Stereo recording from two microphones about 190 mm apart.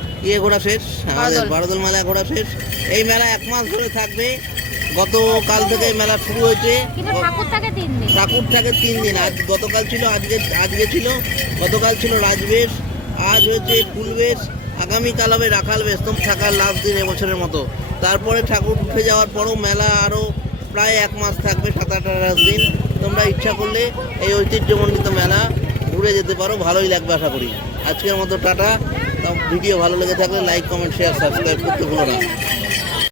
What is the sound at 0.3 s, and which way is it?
Speech, 50° right (ahead or behind).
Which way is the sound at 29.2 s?
50° right (ahead or behind).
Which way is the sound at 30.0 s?
45° right (ahead or behind).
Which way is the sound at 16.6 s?
45° right (ahead or behind).